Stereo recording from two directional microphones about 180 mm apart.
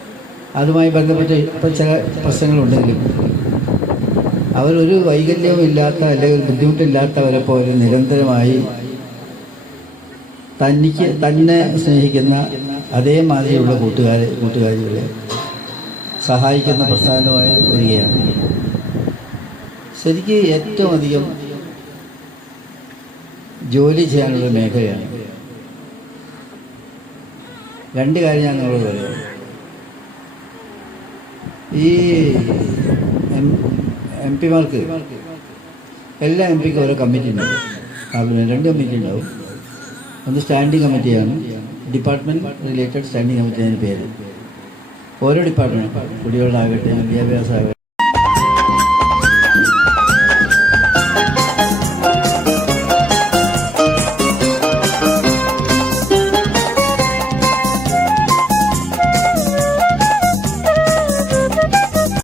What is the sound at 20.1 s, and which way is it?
Speech, 50° right (ahead or behind).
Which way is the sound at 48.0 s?
10° left (ahead or behind).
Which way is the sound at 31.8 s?
50° right (ahead or behind).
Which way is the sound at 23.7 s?
45° right (ahead or behind).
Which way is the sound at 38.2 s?
45° right (ahead or behind).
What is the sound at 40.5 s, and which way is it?
A man's voice, 50° right (ahead or behind).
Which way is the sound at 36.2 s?
50° right (ahead or behind).